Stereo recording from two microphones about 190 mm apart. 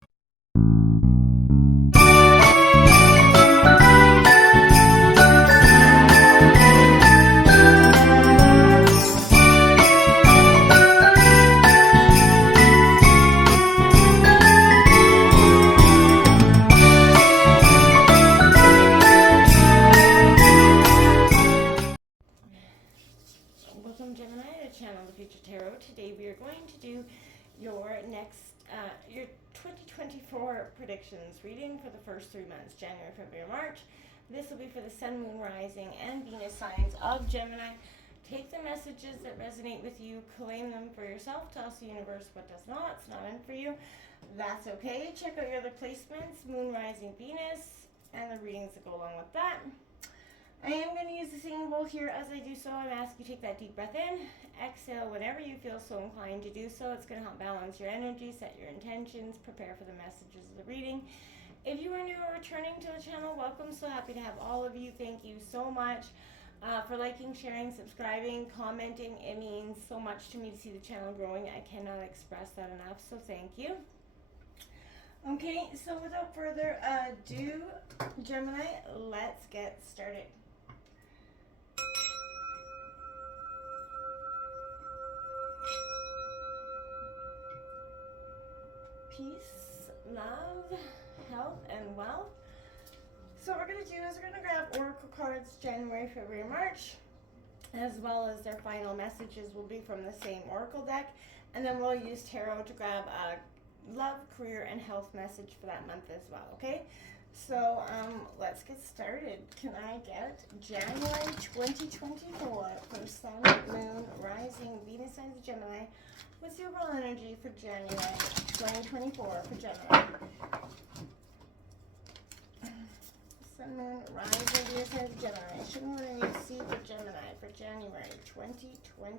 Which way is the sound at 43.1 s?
35° right (ahead or behind).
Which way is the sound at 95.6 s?
40° right (ahead or behind).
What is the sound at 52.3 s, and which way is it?
A woman's voice, 40° right (ahead or behind).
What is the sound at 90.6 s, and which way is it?
A woman's voice, 40° right (ahead or behind).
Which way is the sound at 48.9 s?
40° right (ahead or behind).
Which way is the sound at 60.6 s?
35° right (ahead or behind).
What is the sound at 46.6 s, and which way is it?
A woman's voice, 40° right (ahead or behind).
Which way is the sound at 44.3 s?
35° right (ahead or behind).